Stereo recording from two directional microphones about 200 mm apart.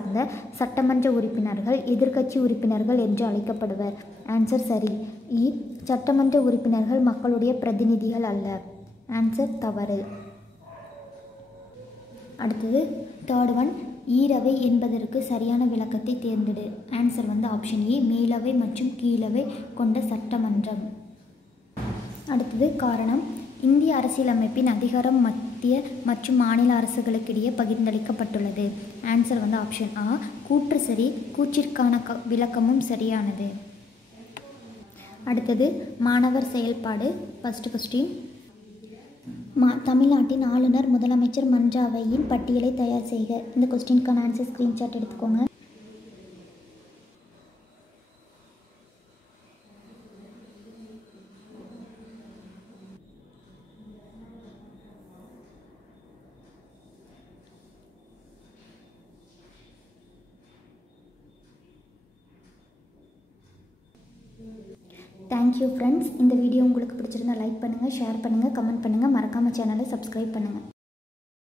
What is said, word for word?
சார்ந்த சட்டமன்ற உறுப்பினர்கள் எதிர்க்கட்சி உறுப்பினர்கள் என்று அழைக்கப்படுவர். ஆன்சர் சரி. இ. சட்டமன்ற உறுப்பினர்கள் மக்களுடைய பிரதிநிதிகள் அல்ல. ஆன்சர் தவறு. அடுத்தது தேர்ட் ஒன், ஈரவை என்பதற்கு சரியான விளக்கத்தை தேர்ந்தெடு. ஆன்சர் வந்து ஆப்ஷன் ஏ, மேலவை மற்றும் கீழவை கொண்ட சட்டமன்றம். அடுத்தது காரணம். இந்திய அரசியலமைப்பின் அதிகாரம் மத்திய மற்றும் மாநில அரசுகளுக்கிடையே பகிர்ந்தளிக்கப்பட்டுள்ளது. ஆன்சர் வந்து ஆப்ஷன் ஆ, கூற்று சரி, கூற்றிற்கான க விளக்கமும் சரியானது. அடுத்தது மாணவர் செயல்பாடு. ஃபஸ்ட்டு கொஸ்டின், மா தமிழ்நாட்டின் ஆளுநர் முதலமைச்சர் மன்ற அவையின் பட்டியலை தயார் செய்க. இந்த கொஸ்டினுக்கான ஆன்சர் ஸ்க்ரீன்ஷாட் எடுத்துக்கோங்க. Thank you friends. இந்த வீடியோ உங்களுக்கு பிடிச்சிருந்தா லைக் பண்ணுங்கள், ஷேர் பண்ணுங்கள், கமெண்ட் பண்ணுங்கள், மறக்காமல் சேனலை சப்ஸ்கிரைப் பண்ணுங்கள்.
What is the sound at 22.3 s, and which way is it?
A woman's voice, 30° left (ahead or behind).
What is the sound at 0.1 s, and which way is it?
A woman's voice, 15° left (ahead or behind).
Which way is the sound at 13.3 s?
35° left (ahead or behind).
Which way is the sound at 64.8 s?
10° left (ahead or behind).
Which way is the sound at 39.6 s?
25° left (ahead or behind).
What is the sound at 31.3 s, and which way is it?
A woman's voice, 45° left (ahead or behind).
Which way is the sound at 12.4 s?
20° left (ahead or behind).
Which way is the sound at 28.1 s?
45° left (ahead or behind).